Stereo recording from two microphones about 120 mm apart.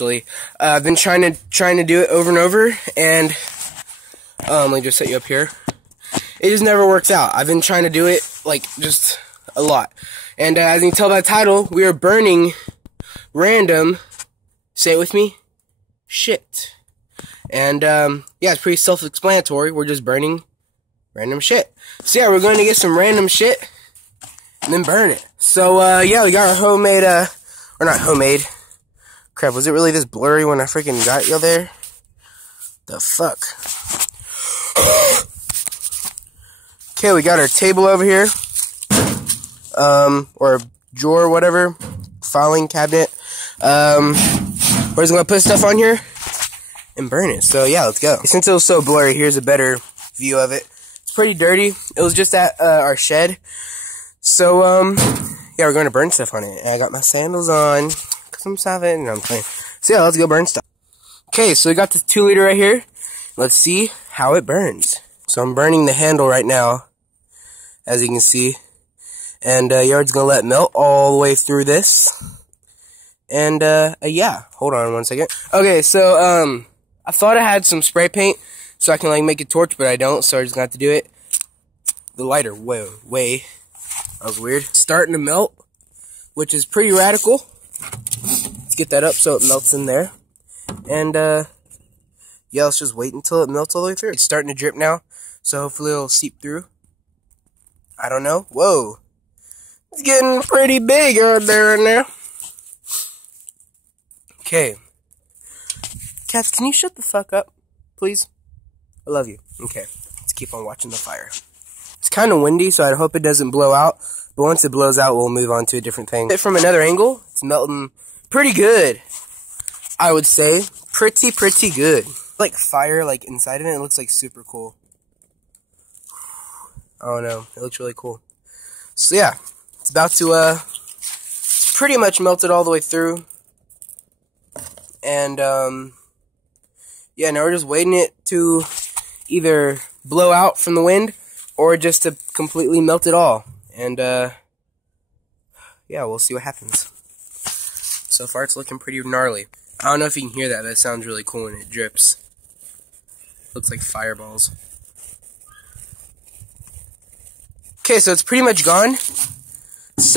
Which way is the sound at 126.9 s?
10° right (ahead or behind).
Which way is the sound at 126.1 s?
35° right (ahead or behind).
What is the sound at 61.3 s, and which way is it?
Speech, 5° left (ahead or behind).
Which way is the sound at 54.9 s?
20° left (ahead or behind).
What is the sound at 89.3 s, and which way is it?
Speech, 25° right (ahead or behind).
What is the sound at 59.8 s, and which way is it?
Speech, 30° left (ahead or behind).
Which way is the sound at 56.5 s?
55° left (ahead or behind).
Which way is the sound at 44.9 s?
10° right (ahead or behind).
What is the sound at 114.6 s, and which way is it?
Speech, 20° right (ahead or behind).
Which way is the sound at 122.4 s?
25° right (ahead or behind).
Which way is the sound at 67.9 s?
10° right (ahead or behind).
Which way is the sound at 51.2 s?
35° left (ahead or behind).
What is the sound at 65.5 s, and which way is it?
Speech, 20° right (ahead or behind).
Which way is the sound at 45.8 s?
Centre (ahead or behind).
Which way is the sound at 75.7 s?
25° left (ahead or behind).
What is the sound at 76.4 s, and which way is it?
Speech, 5° left (ahead or behind).